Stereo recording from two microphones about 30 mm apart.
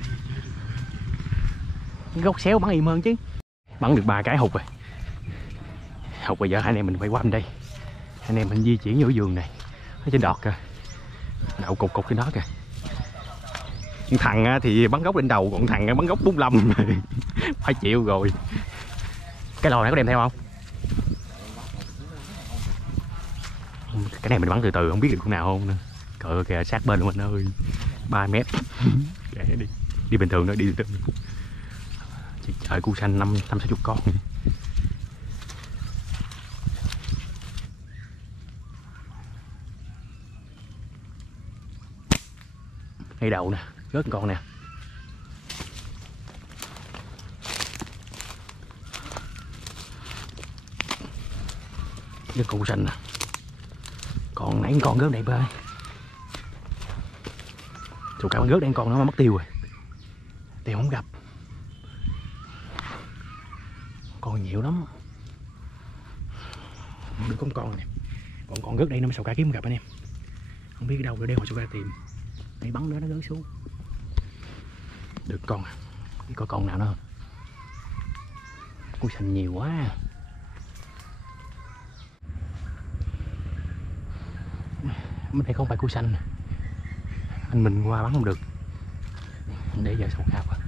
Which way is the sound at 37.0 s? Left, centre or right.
Left.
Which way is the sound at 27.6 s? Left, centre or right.
Centre.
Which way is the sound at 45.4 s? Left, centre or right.
Left.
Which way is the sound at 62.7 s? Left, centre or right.
Centre.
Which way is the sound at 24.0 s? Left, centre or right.
Centre.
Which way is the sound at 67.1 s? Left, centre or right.
Left.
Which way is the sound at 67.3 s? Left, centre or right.
Centre.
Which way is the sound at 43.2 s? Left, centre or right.
Centre.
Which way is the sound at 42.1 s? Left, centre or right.
Left.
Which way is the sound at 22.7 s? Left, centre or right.
Centre.